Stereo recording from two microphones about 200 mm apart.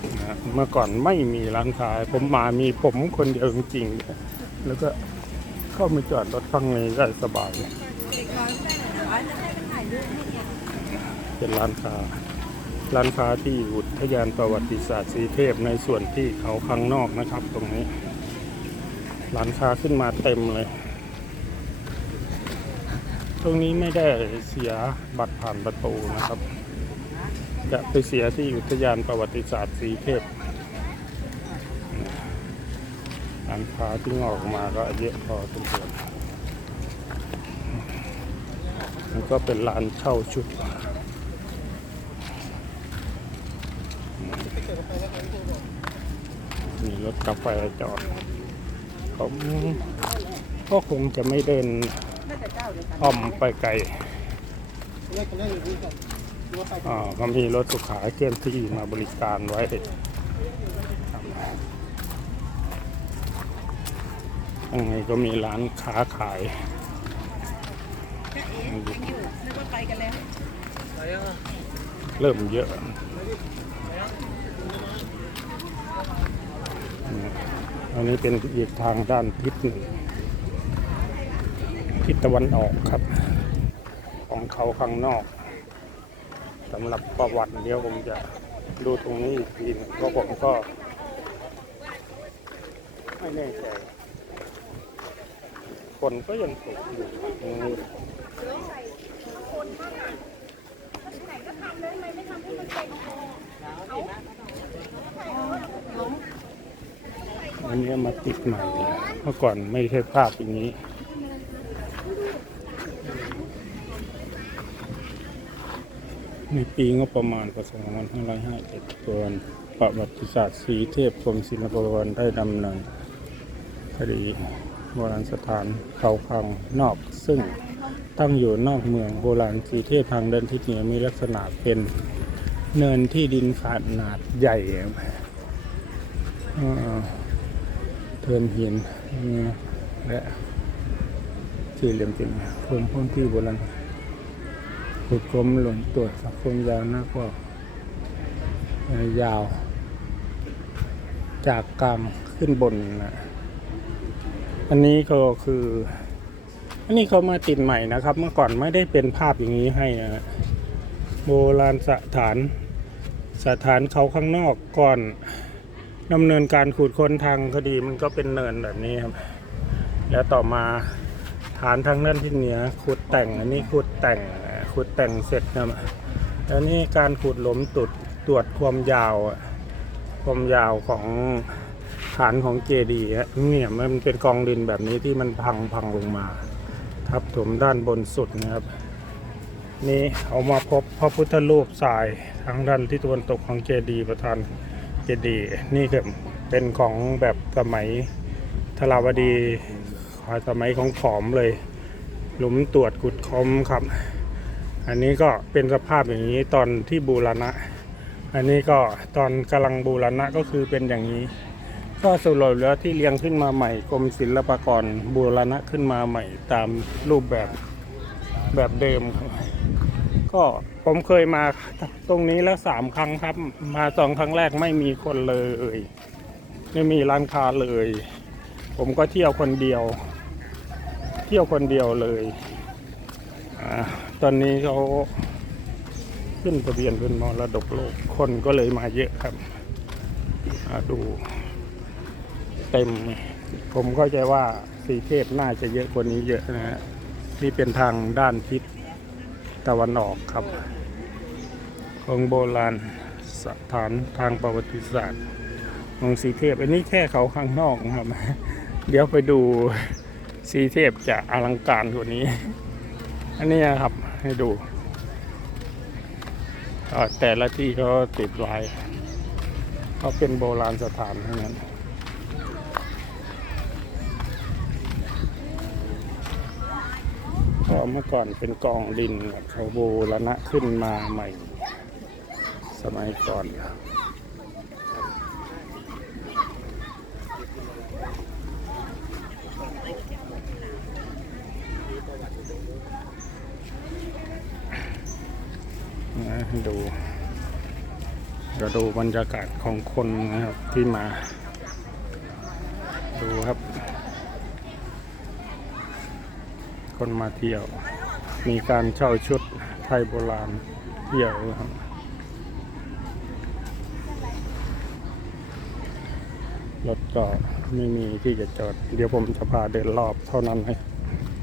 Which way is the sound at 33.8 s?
20° right (ahead or behind).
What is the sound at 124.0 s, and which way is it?
Speech, 20° right (ahead or behind).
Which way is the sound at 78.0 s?
20° right (ahead or behind).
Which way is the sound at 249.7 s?
25° right (ahead or behind).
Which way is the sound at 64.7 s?
10° right (ahead or behind).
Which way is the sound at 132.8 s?
25° right (ahead or behind).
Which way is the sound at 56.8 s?
10° right (ahead or behind).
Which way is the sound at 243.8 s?
20° right (ahead or behind).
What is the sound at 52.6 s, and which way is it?
Speech, centre (ahead or behind).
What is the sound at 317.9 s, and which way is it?
Speech, 20° right (ahead or behind).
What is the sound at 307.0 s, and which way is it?
Speech, 10° right (ahead or behind).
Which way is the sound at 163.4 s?
35° right (ahead or behind).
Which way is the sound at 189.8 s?
15° right (ahead or behind).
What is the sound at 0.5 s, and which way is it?
Speech, 10° right (ahead or behind).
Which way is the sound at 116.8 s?
35° right (ahead or behind).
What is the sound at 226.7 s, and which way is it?
Speech, centre (ahead or behind).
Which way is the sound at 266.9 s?
5° right (ahead or behind).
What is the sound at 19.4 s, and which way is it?
Speech, 10° left (ahead or behind).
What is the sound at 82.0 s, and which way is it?
Speech, 10° left (ahead or behind).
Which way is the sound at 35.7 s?
10° left (ahead or behind).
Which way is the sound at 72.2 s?
5° right (ahead or behind).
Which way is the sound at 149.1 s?
20° right (ahead or behind).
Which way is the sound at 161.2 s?
35° right (ahead or behind).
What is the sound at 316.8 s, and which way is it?
Boat, 25° right (ahead or behind).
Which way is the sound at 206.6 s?
5° right (ahead or behind).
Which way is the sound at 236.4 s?
15° right (ahead or behind).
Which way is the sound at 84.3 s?
25° left (ahead or behind).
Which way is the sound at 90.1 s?
30° left (ahead or behind).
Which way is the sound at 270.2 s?
15° right (ahead or behind).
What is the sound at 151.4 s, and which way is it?
Speech, 20° right (ahead or behind).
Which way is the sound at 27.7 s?
10° left (ahead or behind).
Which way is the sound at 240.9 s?
5° left (ahead or behind).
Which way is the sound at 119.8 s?
30° right (ahead or behind).